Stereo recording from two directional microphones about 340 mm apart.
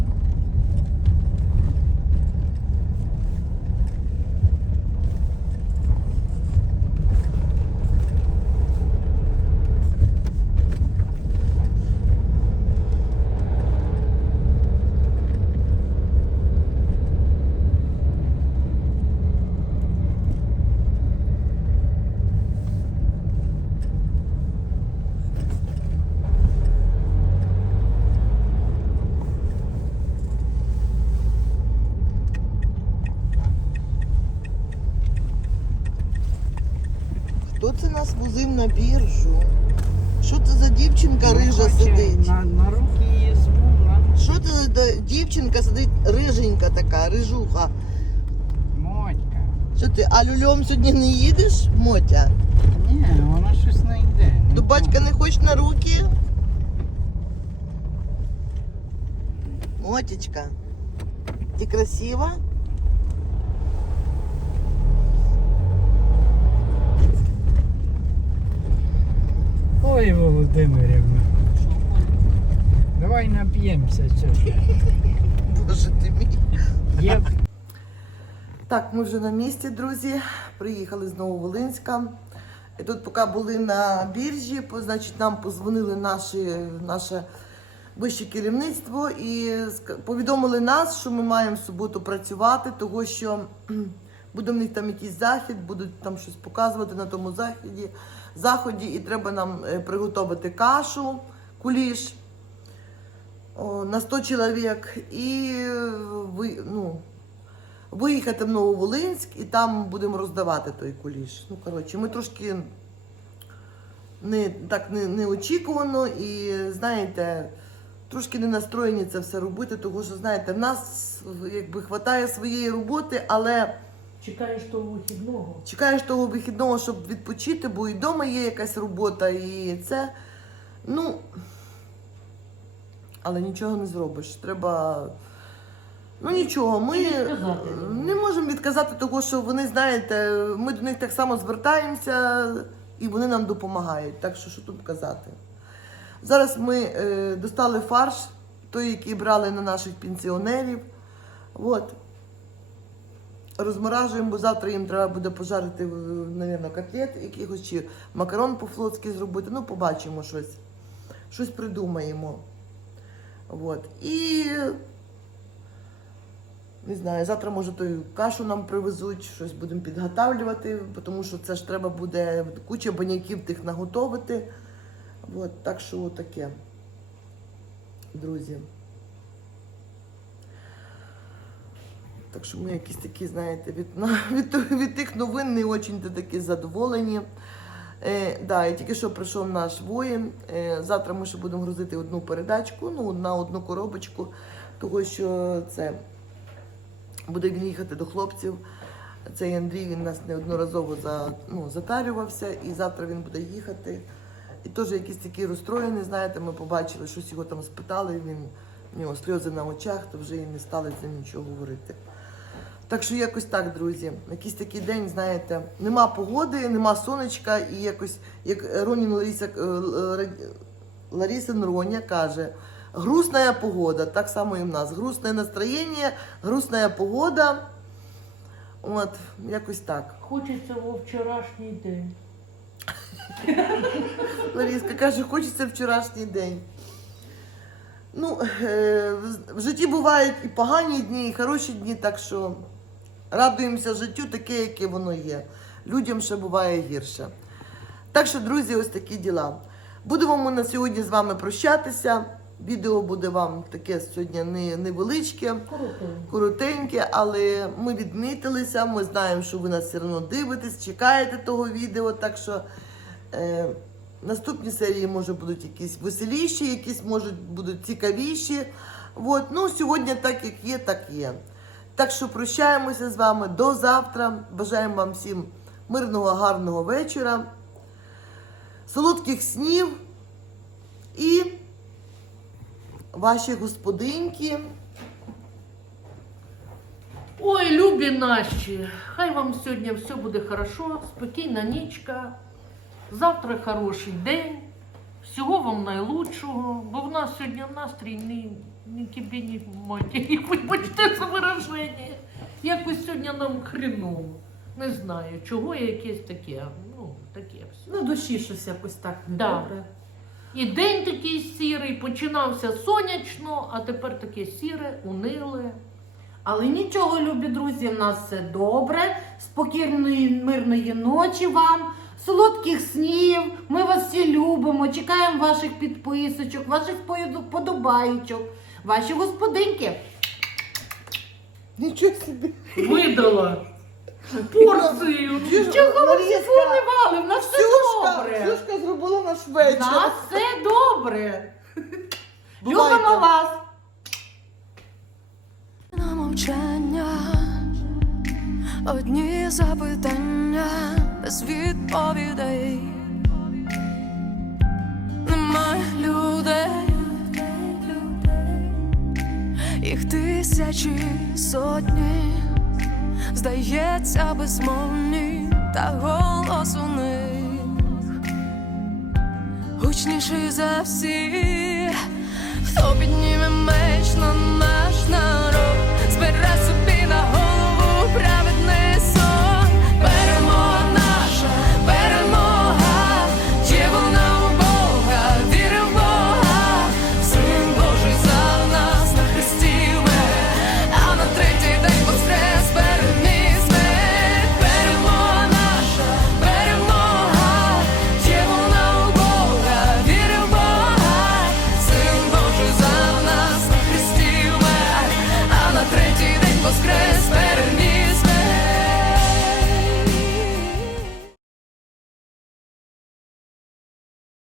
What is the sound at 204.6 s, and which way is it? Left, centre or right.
A woman's voice, centre.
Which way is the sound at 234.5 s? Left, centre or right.
Centre.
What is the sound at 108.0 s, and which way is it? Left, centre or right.
Speech, centre.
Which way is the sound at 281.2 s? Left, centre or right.
Centre.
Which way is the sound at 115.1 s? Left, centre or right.
Centre.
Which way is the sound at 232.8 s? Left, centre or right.
Centre.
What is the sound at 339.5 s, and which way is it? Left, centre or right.
Speech, centre.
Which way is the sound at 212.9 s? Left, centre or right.
Centre.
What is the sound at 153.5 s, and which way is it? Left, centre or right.
Speech, centre.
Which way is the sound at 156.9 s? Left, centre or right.
Centre.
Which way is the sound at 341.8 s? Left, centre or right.
Centre.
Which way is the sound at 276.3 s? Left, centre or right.
Centre.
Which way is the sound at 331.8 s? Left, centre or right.
Centre.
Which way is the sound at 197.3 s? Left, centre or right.
Centre.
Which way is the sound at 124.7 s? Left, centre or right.
Right.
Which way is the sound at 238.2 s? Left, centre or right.
Centre.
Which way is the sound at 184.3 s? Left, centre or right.
Centre.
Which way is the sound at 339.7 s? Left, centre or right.
Centre.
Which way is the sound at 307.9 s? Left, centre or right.
Centre.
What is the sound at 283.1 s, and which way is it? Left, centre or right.
A woman's voice, centre.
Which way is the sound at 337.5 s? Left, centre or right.
Centre.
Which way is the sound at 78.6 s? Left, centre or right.
Centre.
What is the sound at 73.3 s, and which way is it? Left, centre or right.
Speech, centre.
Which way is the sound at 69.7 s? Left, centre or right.
Centre.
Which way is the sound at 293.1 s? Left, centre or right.
Centre.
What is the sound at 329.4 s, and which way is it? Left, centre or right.
Computer keyboard, centre.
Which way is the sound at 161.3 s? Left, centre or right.
Centre.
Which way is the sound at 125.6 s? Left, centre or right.
Centre.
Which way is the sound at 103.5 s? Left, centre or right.
Centre.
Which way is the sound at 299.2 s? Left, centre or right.
Centre.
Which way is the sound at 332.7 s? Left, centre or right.
Centre.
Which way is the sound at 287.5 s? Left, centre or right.
Centre.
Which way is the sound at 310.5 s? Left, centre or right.
Centre.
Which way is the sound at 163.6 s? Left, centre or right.
Centre.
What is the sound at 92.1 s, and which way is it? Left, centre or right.
A man's voice, centre.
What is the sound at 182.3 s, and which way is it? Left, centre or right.
Speech, centre.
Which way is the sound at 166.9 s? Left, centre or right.
Centre.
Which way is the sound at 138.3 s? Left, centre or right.
Centre.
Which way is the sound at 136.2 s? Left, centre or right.
Centre.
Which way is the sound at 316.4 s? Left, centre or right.
Centre.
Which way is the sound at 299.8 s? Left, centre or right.
Centre.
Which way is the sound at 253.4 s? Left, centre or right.
Centre.